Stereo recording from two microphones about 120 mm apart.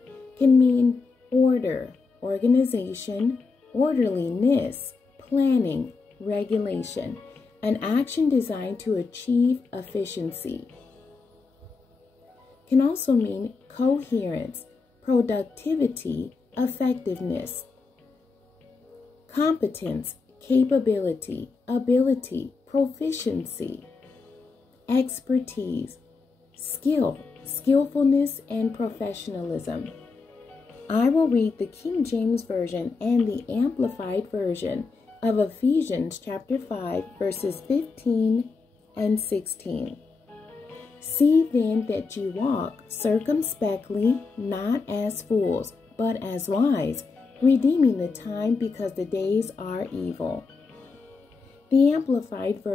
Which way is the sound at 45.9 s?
20° left (ahead or behind).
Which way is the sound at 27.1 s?
20° left (ahead or behind).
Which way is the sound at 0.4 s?
15° left (ahead or behind).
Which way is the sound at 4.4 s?
15° left (ahead or behind).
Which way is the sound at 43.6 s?
20° left (ahead or behind).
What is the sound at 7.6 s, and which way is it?
A woman's voice, 15° left (ahead or behind).